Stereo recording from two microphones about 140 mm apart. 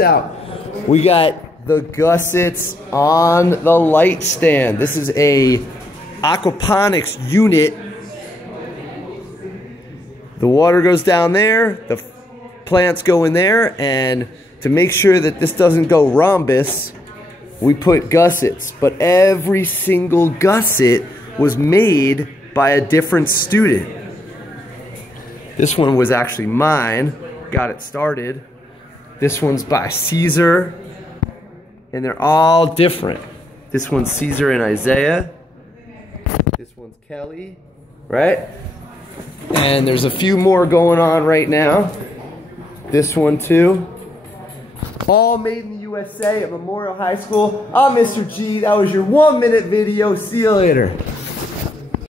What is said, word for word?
Out. We got the gussets on the light stand. This is a aquaponics unit. The water goes down there, the plants go in there, and to make sure that this doesn't go rhombus, we put gussets. But every single gusset was made by a different student. This one was actually mine, got it started. This one's by Caesar, and they're all different. This one's Caesar and Isaiah. This one's Kelly, right? And there's a few more going on right now. This one too. All made in the U S A at Memorial High School. I'm Mister G. That was your one minute video. See you later.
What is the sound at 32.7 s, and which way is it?
Speech, 40° left (ahead or behind).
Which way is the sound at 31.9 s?
20° left (ahead or behind).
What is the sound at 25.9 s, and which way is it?
A man's voice, 15° left (ahead or behind).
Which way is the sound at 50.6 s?
70° left (ahead or behind).